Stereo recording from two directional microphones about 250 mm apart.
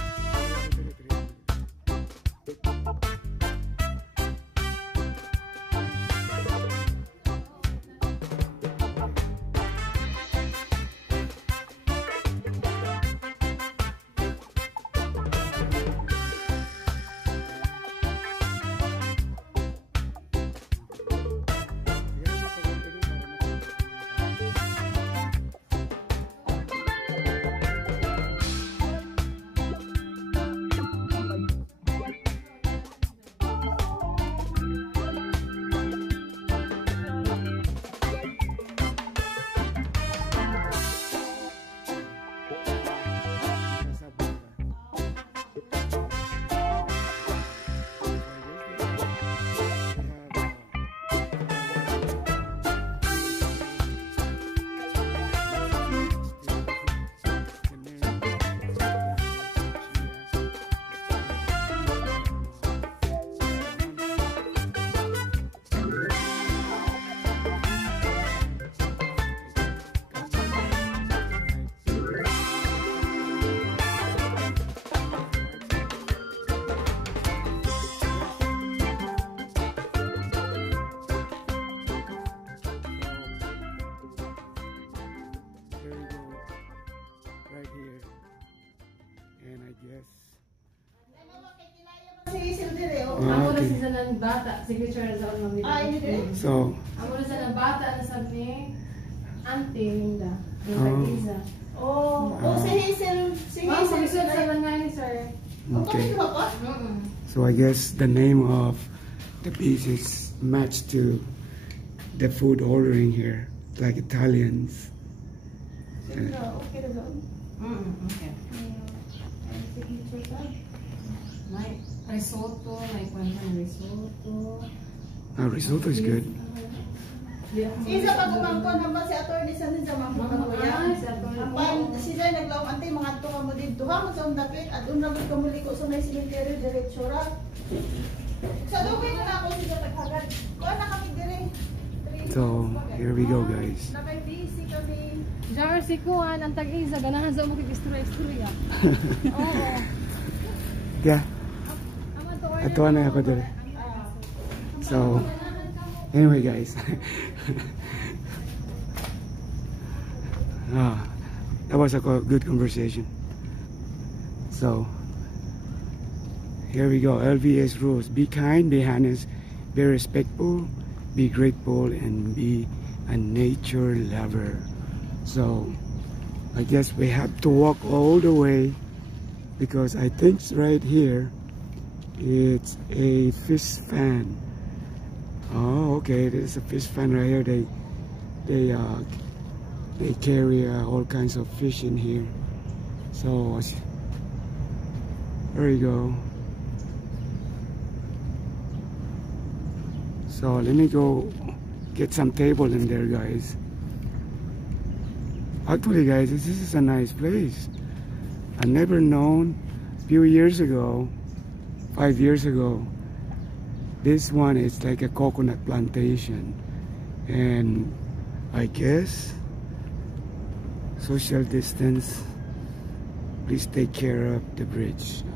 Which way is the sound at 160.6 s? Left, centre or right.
Centre.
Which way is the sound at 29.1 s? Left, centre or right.
Centre.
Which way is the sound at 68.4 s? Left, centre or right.
Centre.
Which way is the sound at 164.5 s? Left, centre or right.
Centre.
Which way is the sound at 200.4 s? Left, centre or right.
Centre.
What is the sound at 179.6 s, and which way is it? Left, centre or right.
Speech, centre.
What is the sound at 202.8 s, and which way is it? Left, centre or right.
Speech, centre.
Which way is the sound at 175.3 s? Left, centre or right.
Centre.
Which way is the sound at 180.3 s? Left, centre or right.
Centre.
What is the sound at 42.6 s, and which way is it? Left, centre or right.
Music, centre.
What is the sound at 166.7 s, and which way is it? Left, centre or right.
Speech, centre.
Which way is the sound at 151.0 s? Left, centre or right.
Centre.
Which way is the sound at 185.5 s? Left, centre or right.
Centre.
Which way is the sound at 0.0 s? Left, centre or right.
Centre.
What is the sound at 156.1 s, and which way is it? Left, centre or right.
Speech, centre.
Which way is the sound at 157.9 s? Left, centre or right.
Centre.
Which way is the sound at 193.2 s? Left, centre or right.
Right.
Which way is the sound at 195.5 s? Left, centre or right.
Centre.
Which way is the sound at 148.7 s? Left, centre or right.
Centre.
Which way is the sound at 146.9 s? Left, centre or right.
Right.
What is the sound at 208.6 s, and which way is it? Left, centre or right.
Speech, centre.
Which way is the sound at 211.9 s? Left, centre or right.
Centre.